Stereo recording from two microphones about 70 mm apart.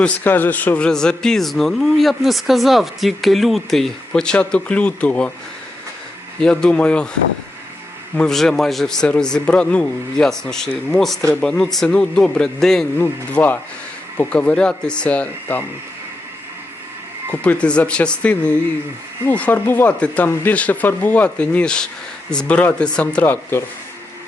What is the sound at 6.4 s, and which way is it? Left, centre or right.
Speech, centre.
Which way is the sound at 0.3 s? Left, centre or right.
Left.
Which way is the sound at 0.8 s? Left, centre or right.
Centre.